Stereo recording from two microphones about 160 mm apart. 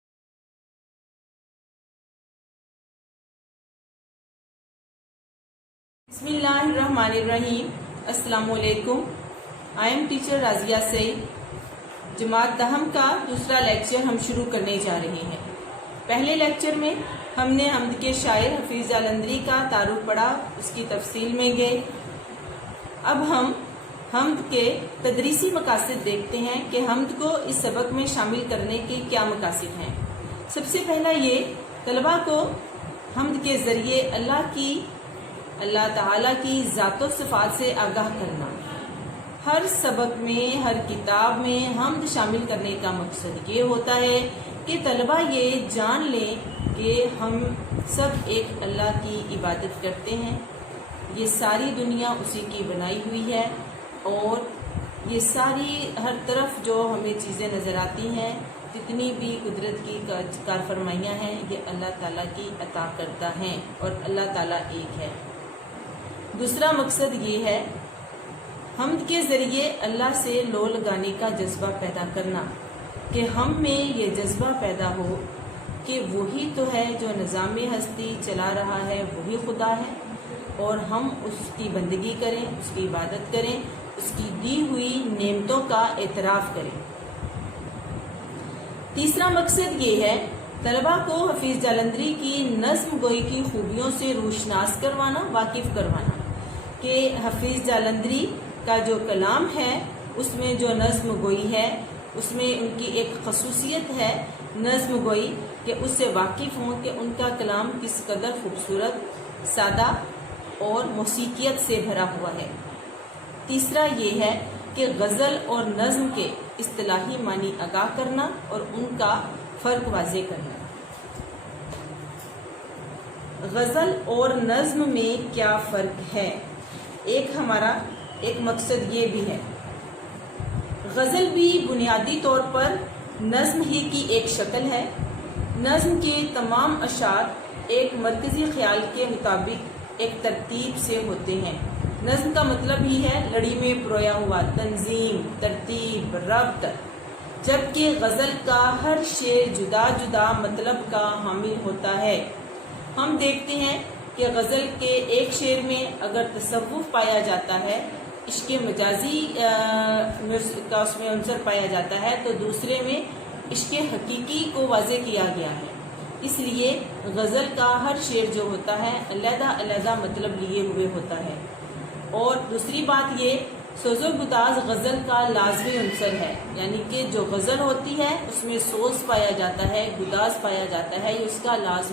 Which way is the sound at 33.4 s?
30° left (ahead or behind).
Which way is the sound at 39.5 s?
30° left (ahead or behind).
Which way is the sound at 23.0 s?
30° left (ahead or behind).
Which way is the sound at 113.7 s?
30° left (ahead or behind).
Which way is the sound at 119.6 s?
30° left (ahead or behind).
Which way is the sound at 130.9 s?
25° left (ahead or behind).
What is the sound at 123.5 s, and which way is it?
A woman's voice, 25° left (ahead or behind).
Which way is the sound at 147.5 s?
25° left (ahead or behind).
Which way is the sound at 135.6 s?
25° left (ahead or behind).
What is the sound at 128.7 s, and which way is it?
A woman's voice, 25° left (ahead or behind).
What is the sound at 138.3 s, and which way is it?
Music, 25° left (ahead or behind).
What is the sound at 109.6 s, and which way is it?
A woman's voice, 30° left (ahead or behind).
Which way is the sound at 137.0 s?
25° left (ahead or behind).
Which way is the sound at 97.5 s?
30° left (ahead or behind).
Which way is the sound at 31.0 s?
30° left (ahead or behind).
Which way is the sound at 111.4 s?
30° left (ahead or behind).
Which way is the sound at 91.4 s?
30° left (ahead or behind).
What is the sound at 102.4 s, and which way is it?
A woman's voice, 30° left (ahead or behind).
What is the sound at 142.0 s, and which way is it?
Music, 25° left (ahead or behind).